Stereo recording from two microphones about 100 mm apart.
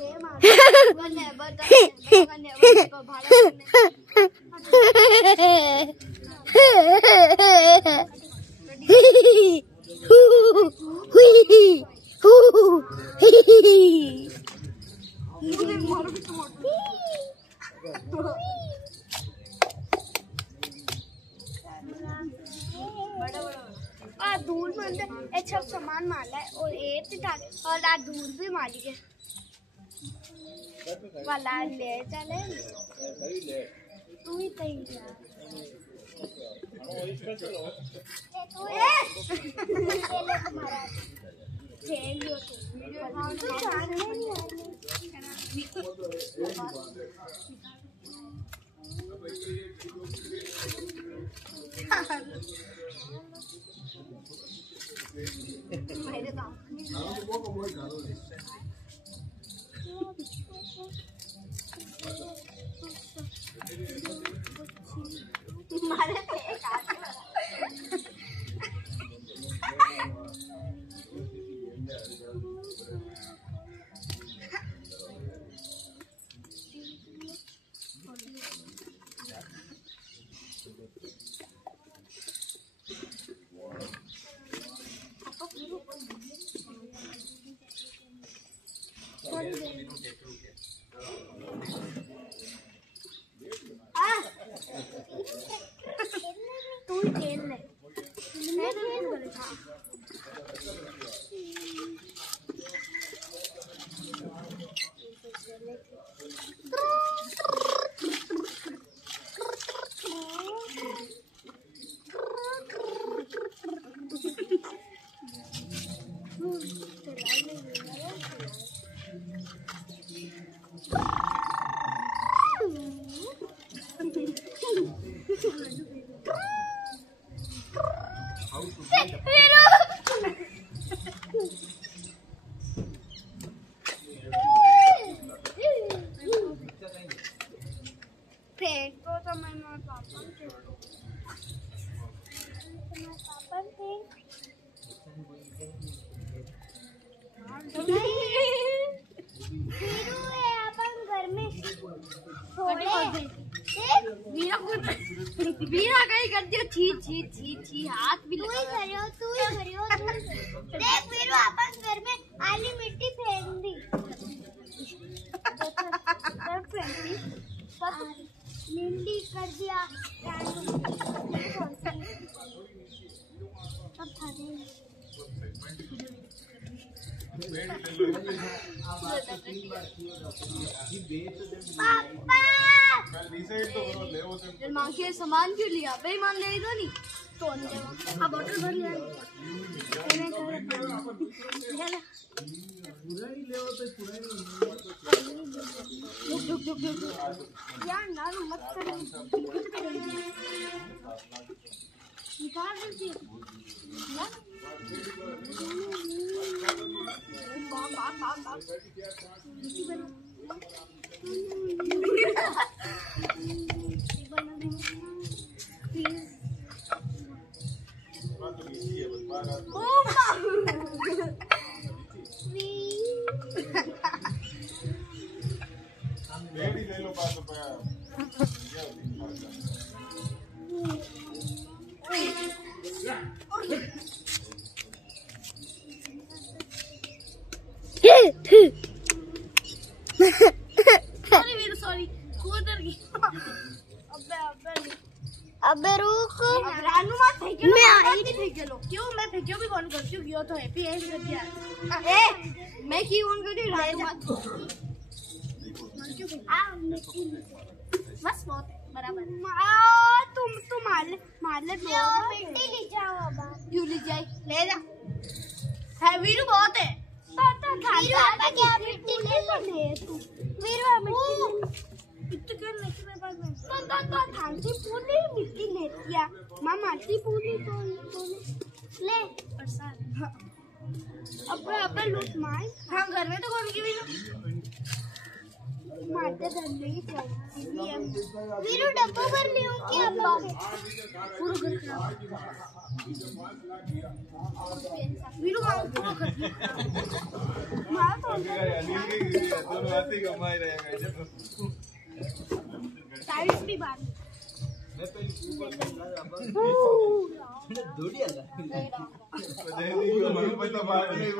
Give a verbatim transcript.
धूल में सब सामान मारला है और एक और आ धूल भी मारी है वाला ले चले तू ही कहीं जा तू ए तुम्हारा चेंज हो तो जानने नहीं मेरे काम मारे तू खेल ले मैं खेल बोला वीरा कहीं कर दियो छी छी छी छी हाथ भी तू ही करियो तू ही करियो तू देख वीरू अपन घर में आली मिट्टी फेंक दी सब फेंक दी सब नींदी कर दिया सब खा गई। के सामान क्यों लिया? बेईमान ले दो नहीं तो अब बोतल भर लिया यार ना मत कर निकाल दीजिए बाप बाप बाप बाप अबे रुक रानू मत फेंको मैं आई नहीं फेंको क्यों मैं फेंको भी कौन करती हूँ यो तो हैप्पी एंड कर दिया ए मैं की कौन करती हूँ रानू मत आ बस बहुत बराबर आ तुम तुम मार ले मार ले मिट्टी ले जाओ अब क्यों ले जाए ले जा है वीरू बहुत है तो वीरू आप क्या मिट्टी ले ले तू वीरू मिट्टी इतने कर लेके मेरे पास में तो तो तो थांची पूरी मिट्टी लेती है मां माटी पूरी तो तो ले प्रसाद अब अब लूट मार हां घर में तो कौन की भी मारते धरने की चाहिए वीरू डब्बा भर ले हूं कि अब पूरा घर खराब वीरू मां पूरा घर मां तो दोनों हाथी कमाई रहेगा टाइल्स भी बाहर मैं पहले ऊपर लगा बस थोड़ी आला तो दे दी को मन पता बाहर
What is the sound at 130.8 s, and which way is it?
Cricket, 10° left (ahead or behind).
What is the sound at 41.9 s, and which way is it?
A woman's voice, 15° left (ahead or behind).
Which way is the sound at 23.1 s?
5° left (ahead or behind).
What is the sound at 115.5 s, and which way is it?
Music, centre (ahead or behind).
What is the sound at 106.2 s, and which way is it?
Bathtub, centre (ahead or behind).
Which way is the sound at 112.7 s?
Centre (ahead or behind).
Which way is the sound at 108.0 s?
Centre (ahead or behind).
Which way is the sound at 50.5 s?
5° left (ahead or behind).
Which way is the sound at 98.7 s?
10° left (ahead or behind).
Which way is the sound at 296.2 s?
45° left (ahead or behind).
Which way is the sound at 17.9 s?
5° left (ahead or behind).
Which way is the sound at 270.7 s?
45° left (ahead or behind).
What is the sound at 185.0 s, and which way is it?
A child's voice, 5° left (ahead or behind).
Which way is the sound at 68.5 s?
Centre (ahead or behind).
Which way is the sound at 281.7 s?
10° left (ahead or behind).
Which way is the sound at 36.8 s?
50° left (ahead or behind).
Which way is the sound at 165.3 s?
5° left (ahead or behind).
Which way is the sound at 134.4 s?
30° left (ahead or behind).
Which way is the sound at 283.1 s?
20° left (ahead or behind).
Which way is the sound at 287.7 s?
15° left (ahead or behind).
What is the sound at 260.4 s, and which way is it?
A woman's voice, 10° left (ahead or behind).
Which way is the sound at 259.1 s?
Centre (ahead or behind).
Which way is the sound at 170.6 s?
5° left (ahead or behind).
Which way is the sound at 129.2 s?
25° left (ahead or behind).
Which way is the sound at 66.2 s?
10° left (ahead or behind).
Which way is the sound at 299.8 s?
40° left (ahead or behind).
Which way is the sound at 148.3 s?
20° left (ahead or behind).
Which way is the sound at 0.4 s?
10° left (ahead or behind).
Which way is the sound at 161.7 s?
10° left (ahead or behind).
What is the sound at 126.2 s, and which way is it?
Cat, centre (ahead or behind).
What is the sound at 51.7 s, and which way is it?
Music, 5° left (ahead or behind).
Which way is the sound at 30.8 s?
Centre (ahead or behind).